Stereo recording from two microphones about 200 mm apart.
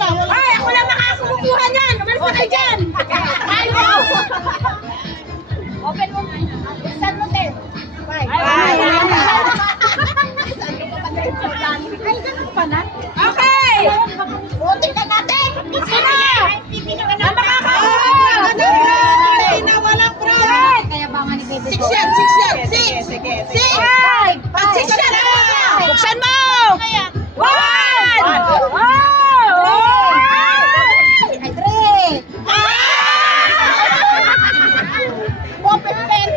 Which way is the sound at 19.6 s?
40° right (ahead or behind).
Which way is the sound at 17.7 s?
45° right (ahead or behind).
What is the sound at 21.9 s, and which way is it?
Crowd, 50° right (ahead or behind).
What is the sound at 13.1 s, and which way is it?
Music, 50° right (ahead or behind).